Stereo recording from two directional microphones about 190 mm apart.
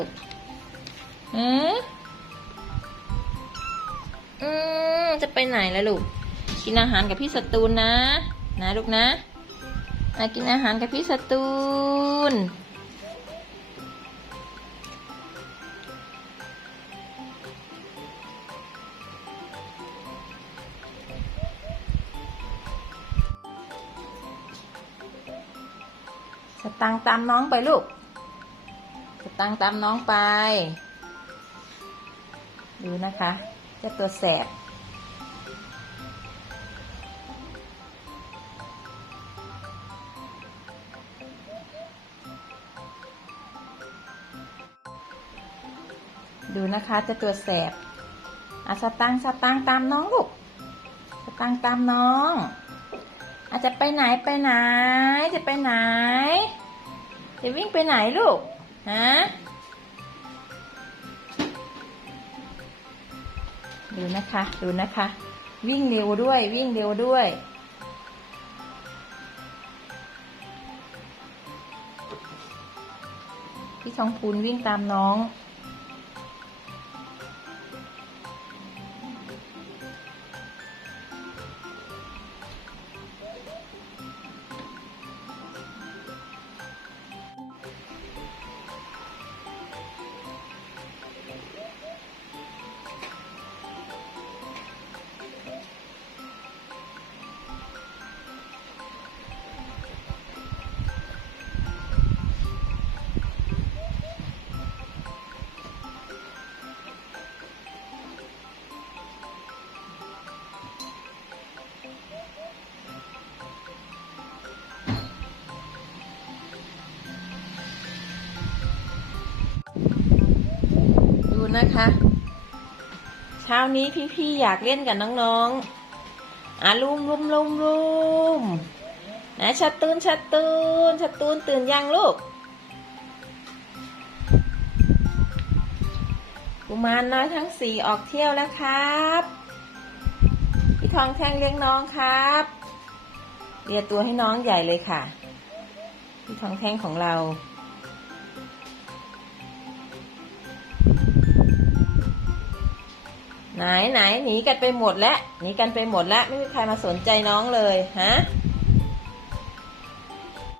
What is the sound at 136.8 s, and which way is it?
A woman's voice, 10° left (ahead or behind).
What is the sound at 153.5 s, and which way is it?
A woman's voice, 10° left (ahead or behind).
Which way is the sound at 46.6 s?
15° left (ahead or behind).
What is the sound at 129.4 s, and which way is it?
A woman's voice, 5° left (ahead or behind).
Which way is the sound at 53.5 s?
15° left (ahead or behind).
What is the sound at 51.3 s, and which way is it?
Speech, 15° left (ahead or behind).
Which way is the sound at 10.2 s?
5° left (ahead or behind).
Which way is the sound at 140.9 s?
10° left (ahead or behind).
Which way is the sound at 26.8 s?
15° left (ahead or behind).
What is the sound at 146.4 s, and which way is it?
A woman's voice, 10° left (ahead or behind).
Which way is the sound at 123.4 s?
10° left (ahead or behind).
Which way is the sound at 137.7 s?
10° left (ahead or behind).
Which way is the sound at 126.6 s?
5° left (ahead or behind).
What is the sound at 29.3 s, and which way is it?
Speech, 20° left (ahead or behind).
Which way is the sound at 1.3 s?
Centre (ahead or behind).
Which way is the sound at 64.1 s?
10° left (ahead or behind).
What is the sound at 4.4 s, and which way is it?
A woman's voice, centre (ahead or behind).